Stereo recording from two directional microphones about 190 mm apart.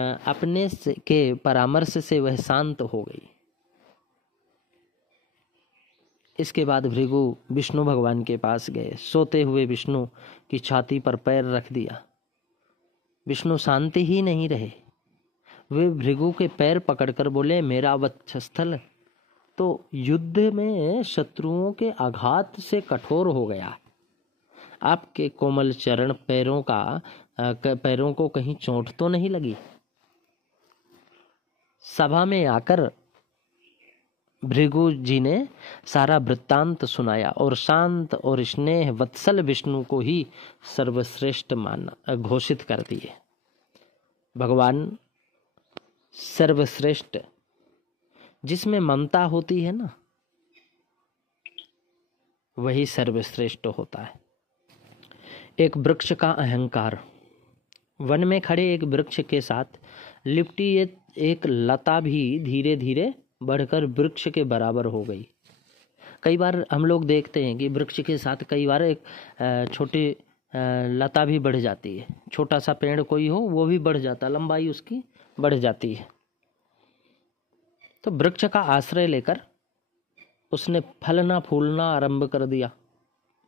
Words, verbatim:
अपने से के परामर्श से वह शांत हो गई। इसके बाद भृगु विष्णु भगवान के पास गए। सोते हुए विष्णु की छाती पर पैर रख दिया। विष्णु शांत ही नहीं रहे। वे भृगु के पैर पकड़कर बोले, मेरा वक्षस्थल तो युद्ध में शत्रुओं के आघात से कठोर हो गया। आपके कोमल चरण पैरों का पैरों को कहीं चोट तो नहीं लगी। सभा में आकर भृगु जी ने सारा वृत्तांत सुनाया और शांत और स्नेह वत्सल विष्णु को ही सर्वश्रेष्ठ माना घोषित कर दिए। भगवान सर्वश्रेष्ठ, जिसमें ममता होती है ना, वही सर्वश्रेष्ठ होता है। एक वृक्ष का अहंकार। वन में खड़े एक वृक्ष के साथ लिपटी एक लता भी धीरे धीरे बढ़कर वृक्ष के बराबर हो गई। कई बार हम लोग देखते हैं कि वृक्ष के साथ कई बार एक छोटी लता भी बढ़ जाती है। छोटा सा पेड़ कोई हो वो भी बढ़ जाता, लंबाई उसकी बढ़ जाती है। तो वृक्ष का आश्रय लेकर उसने फलना फूलना आरंभ कर दिया।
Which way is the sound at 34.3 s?
40° left (ahead or behind).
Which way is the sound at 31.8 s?
35° left (ahead or behind).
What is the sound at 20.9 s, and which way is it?
Speech, 35° left (ahead or behind).